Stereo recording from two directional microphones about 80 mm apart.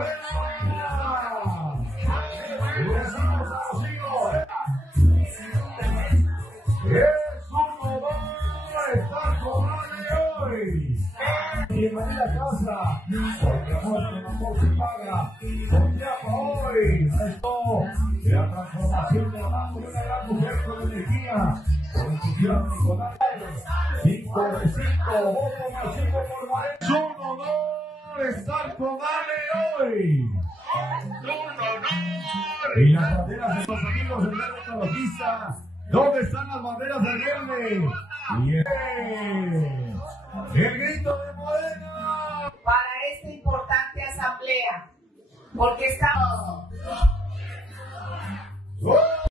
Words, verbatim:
Bienvenida a casa, porque amor con amor se paga, porque para hoy esto de la transformación de la mano de una gran mujer con energía, con entusiasmo y con aire. cinco de cinco, voto más cinco por Moreno. Es un honor estar con Ale hoy. Un honor. Y las banderas de los amigos del dermatologista. ¿Dónde están las banderas del verde? Bien. El grito de Morena para esta importante asamblea, porque estamos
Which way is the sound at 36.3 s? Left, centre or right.
Centre.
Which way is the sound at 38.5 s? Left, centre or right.
Left.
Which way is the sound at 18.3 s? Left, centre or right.
Left.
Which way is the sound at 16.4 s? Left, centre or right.
Left.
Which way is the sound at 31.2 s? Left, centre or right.
Centre.